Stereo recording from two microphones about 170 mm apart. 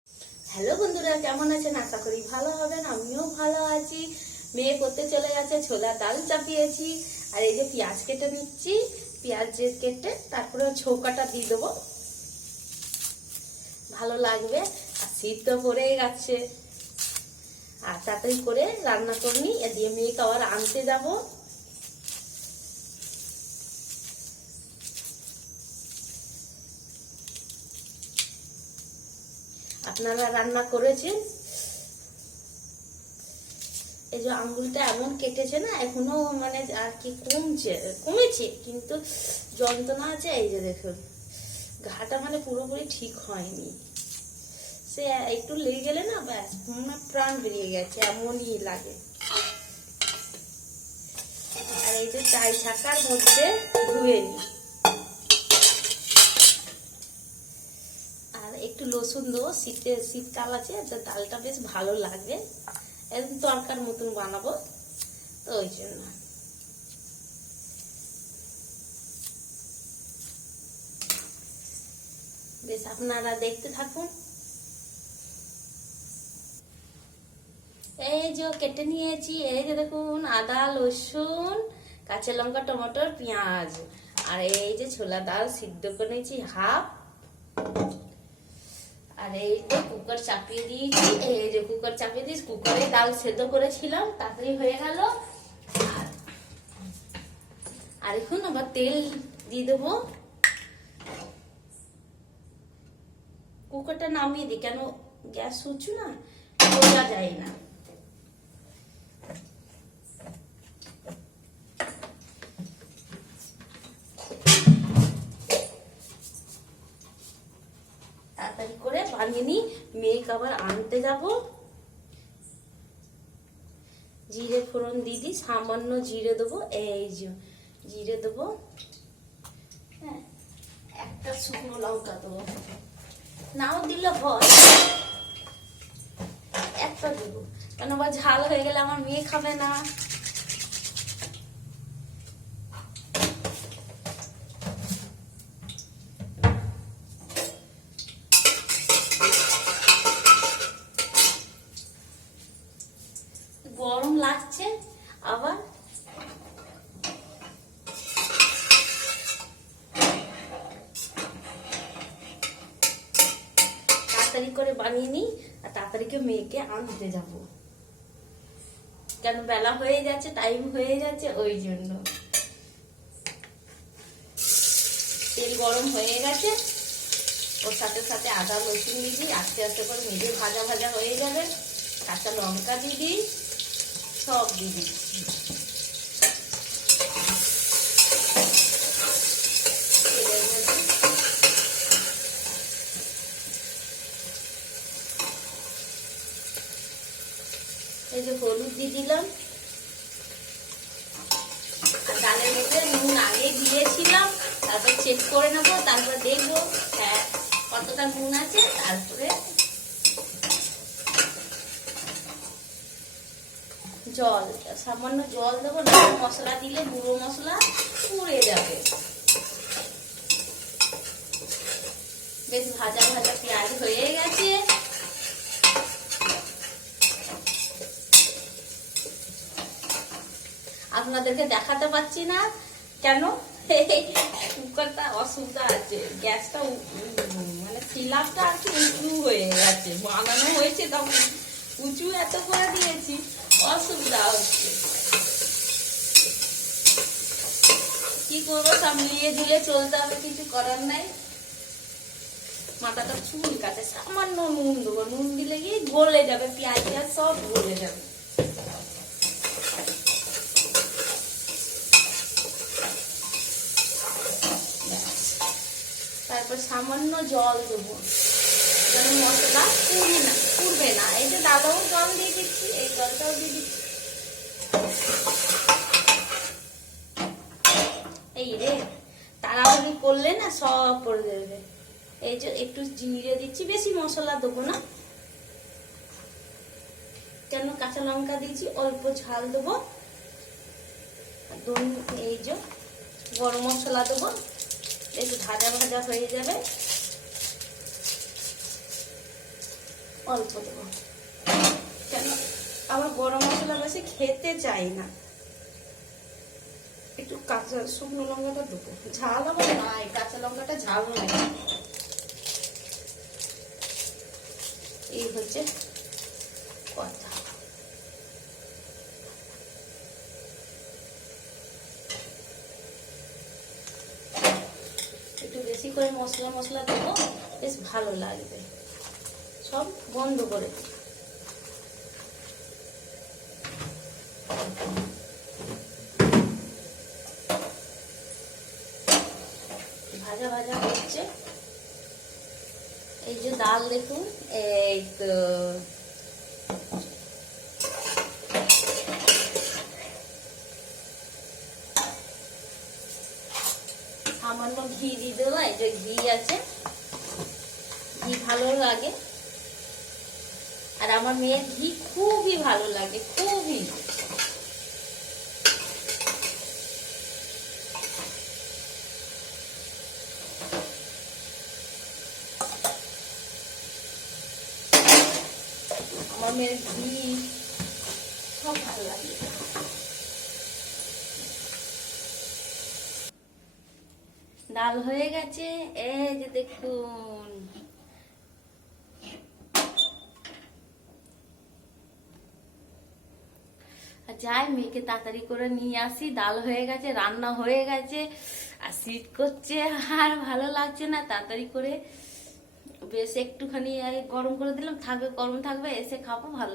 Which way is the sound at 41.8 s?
20° left (ahead or behind).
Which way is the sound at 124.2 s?
20° left (ahead or behind).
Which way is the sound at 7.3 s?
20° left (ahead or behind).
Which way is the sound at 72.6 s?
20° left (ahead or behind).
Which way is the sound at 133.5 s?
15° left (ahead or behind).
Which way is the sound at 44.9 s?
20° left (ahead or behind).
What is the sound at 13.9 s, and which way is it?
Speech, 20° left (ahead or behind).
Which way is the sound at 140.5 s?
10° left (ahead or behind).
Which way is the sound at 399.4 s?
10° left (ahead or behind).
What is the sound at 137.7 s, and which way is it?
A woman's voice, 20° left (ahead or behind).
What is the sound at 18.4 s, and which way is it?
Speech, 20° left (ahead or behind).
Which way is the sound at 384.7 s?
5° left (ahead or behind).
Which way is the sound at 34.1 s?
20° left (ahead or behind).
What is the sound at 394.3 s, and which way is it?
A woman's voice, 10° left (ahead or behind).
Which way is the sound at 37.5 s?
20° left (ahead or behind).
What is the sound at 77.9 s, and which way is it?
A woman's voice, 20° left (ahead or behind).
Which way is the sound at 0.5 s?
20° left (ahead or behind).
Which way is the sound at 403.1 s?
Centre (ahead or behind).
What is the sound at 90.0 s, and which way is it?
A woman's voice, 20° left (ahead or behind).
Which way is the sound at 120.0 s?
20° left (ahead or behind).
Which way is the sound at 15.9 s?
20° left (ahead or behind).